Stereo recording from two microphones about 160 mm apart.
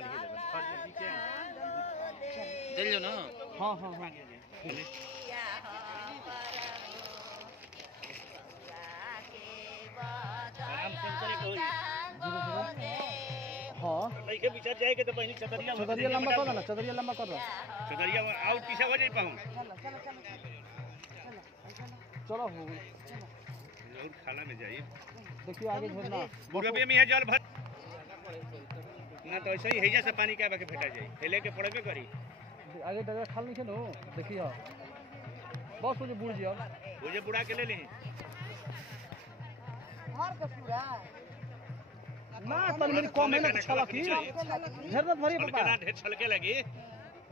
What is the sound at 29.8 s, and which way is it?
A man's voice, 75° right (ahead or behind).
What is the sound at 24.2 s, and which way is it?
A man's voice, 90° right.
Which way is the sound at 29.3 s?
60° right (ahead or behind).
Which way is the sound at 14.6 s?
50° right (ahead or behind).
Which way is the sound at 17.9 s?
90° right.